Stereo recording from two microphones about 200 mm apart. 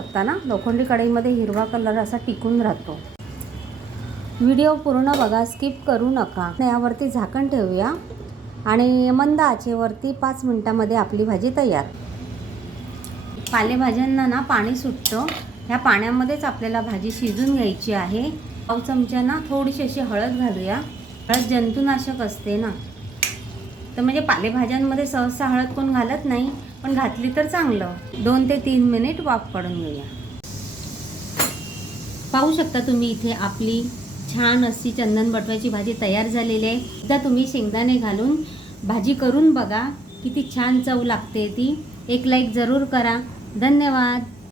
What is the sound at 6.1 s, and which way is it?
A woman's voice, 20° right (ahead or behind).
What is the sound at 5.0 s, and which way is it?
Speech, centre (ahead or behind).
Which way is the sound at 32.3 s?
25° left (ahead or behind).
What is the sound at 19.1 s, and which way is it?
A woman's voice, 5° right (ahead or behind).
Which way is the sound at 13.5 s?
Centre (ahead or behind).